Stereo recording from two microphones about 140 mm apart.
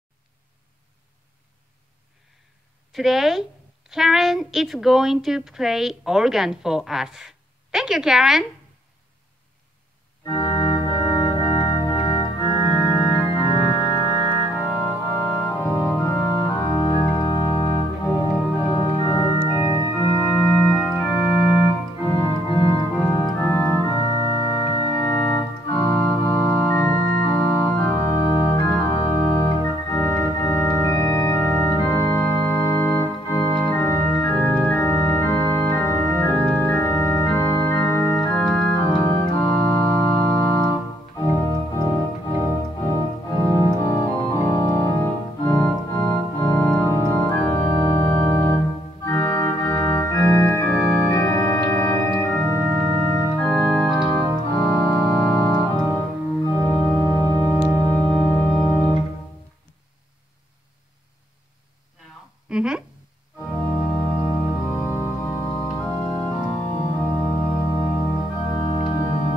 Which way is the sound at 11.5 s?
40° left (ahead or behind).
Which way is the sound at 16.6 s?
35° left (ahead or behind).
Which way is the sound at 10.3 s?
35° left (ahead or behind).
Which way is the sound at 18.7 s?
30° left (ahead or behind).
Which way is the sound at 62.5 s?
5° right (ahead or behind).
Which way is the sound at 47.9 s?
15° left (ahead or behind).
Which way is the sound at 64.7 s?
20° left (ahead or behind).